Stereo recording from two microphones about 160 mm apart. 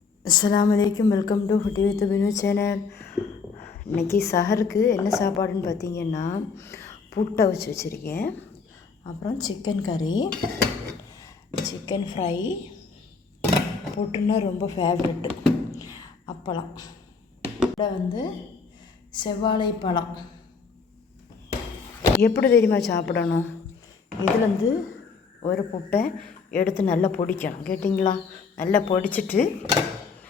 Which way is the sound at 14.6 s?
20° left (ahead or behind).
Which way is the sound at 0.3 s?
25° left (ahead or behind).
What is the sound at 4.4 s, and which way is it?
A woman's voice, 20° left (ahead or behind).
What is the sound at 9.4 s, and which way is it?
A woman's voice, 25° left (ahead or behind).